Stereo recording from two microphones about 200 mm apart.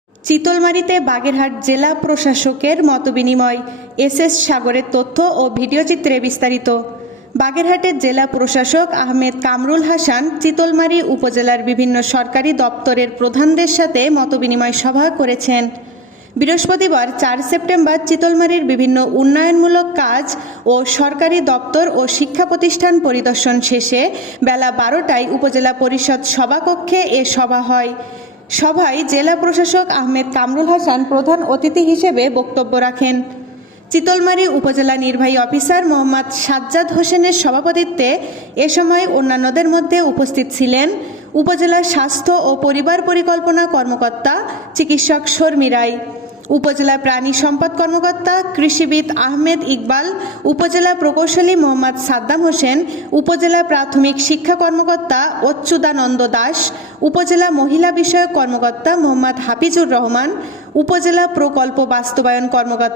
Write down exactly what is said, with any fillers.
চিতলমারীতে বাগেরহাট জেলা প্রশাসকের মতবিনিময়। এস এস সাগরের তথ্য ও ভিডিওচিত্রে বিস্তারিত। বাগেরহাটের জেলা প্রশাসক আহমেদ কামরুল হাসান চিতলমারী উপজেলার বিভিন্ন সরকারি দপ্তরের প্রধানদের সাথে মতবিনিময় সভা করেছেন। বৃহস্পতিবার চার সেপ্টেম্বর চিতলমারীর বিভিন্ন উন্নয়নমূলক কাজ ও সরকারি দপ্তর ও শিক্ষা প্রতিষ্ঠান পরিদর্শন শেষে বেলা বারোটায় উপজেলা পরিষদ সভাকক্ষে এ সভা হয়। সভায় জেলা প্রশাসক আহমেদ কামরুল হাসান প্রধান অতিথি হিসেবে বক্তব্য রাখেন। চিতলমারী উপজেলা নির্বাহী অফিসার মোহাম্মদ সাজ্জাদ হোসেনের সভাপতিত্বে এ সময় অন্যান্যদের মধ্যে উপস্থিত ছিলেন উপজেলা স্বাস্থ্য ও পরিবার পরিকল্পনা কর্মকর্তা চিকিৎসক শর্মী রায়, উপজেলা প্রাণী সম্পদ কর্মকর্তা কৃষিবিদ আহমেদ ইকবাল, উপজেলা প্রকৌশলী মোহাম্মদ সাদ্দাম হোসেন, উপজেলা প্রাথমিক শিক্ষা কর্মকর্তা অচ্যুতানন্দ দাস, উপজেলা মহিলা বিষয়ক কর্মকর্তা মোহাম্মদ হাফিজুর রহমান, উপজেলা প্রকল্প বাস্তবায়ন কর্মকর্তা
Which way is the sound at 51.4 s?
55° right (ahead or behind).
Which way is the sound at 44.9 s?
75° right (ahead or behind).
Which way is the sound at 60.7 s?
90° right.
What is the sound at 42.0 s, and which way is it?
Speech, 90° right.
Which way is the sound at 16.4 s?
75° right (ahead or behind).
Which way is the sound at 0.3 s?
70° right (ahead or behind).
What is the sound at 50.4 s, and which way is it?
Speech, 90° right.